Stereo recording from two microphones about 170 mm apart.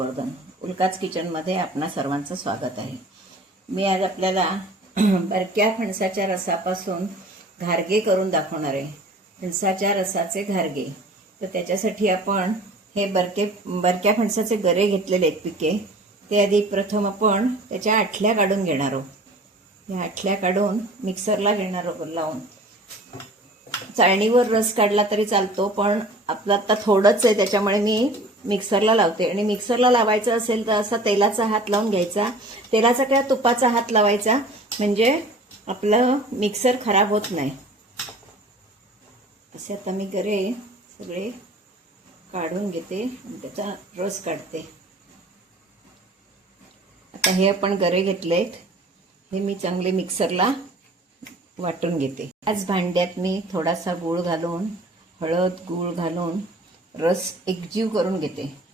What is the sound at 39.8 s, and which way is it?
Speech, 45° right (ahead or behind).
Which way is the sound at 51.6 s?
40° right (ahead or behind).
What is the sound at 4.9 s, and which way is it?
A woman's voice, 55° right (ahead or behind).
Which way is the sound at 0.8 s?
30° right (ahead or behind).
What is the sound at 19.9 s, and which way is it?
A woman's voice, 45° right (ahead or behind).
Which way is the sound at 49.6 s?
40° right (ahead or behind).